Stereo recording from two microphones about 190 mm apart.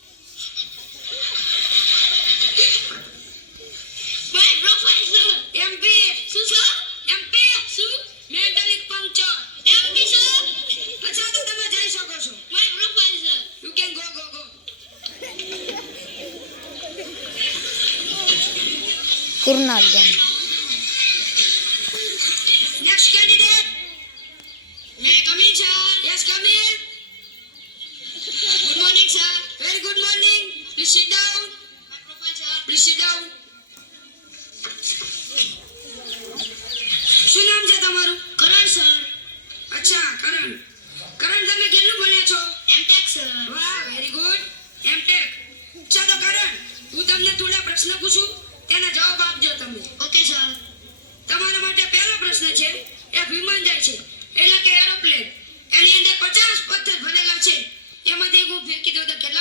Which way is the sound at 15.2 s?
55° left (ahead or behind).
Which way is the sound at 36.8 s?
15° left (ahead or behind).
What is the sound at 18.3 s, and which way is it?
Music, 10° left (ahead or behind).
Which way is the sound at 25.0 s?
20° left (ahead or behind).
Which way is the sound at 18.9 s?
10° left (ahead or behind).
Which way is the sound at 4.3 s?
5° left (ahead or behind).